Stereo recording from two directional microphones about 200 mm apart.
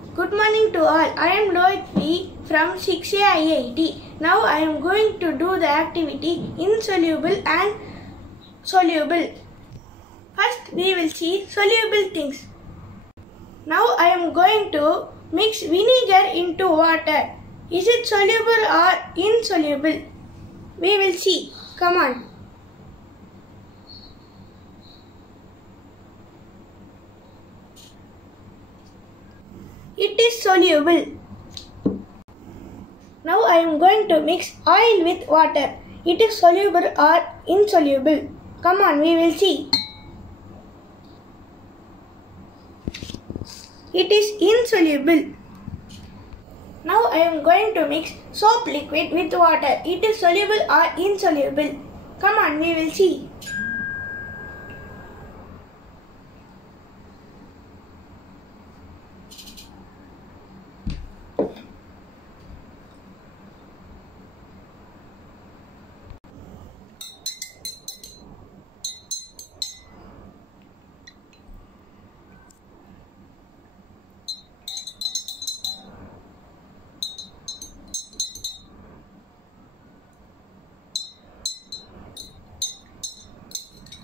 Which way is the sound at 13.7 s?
15° right (ahead or behind).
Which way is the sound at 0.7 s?
15° right (ahead or behind).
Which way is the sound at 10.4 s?
15° right (ahead or behind).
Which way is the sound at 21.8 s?
25° right (ahead or behind).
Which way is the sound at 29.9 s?
20° right (ahead or behind).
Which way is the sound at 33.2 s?
25° right (ahead or behind).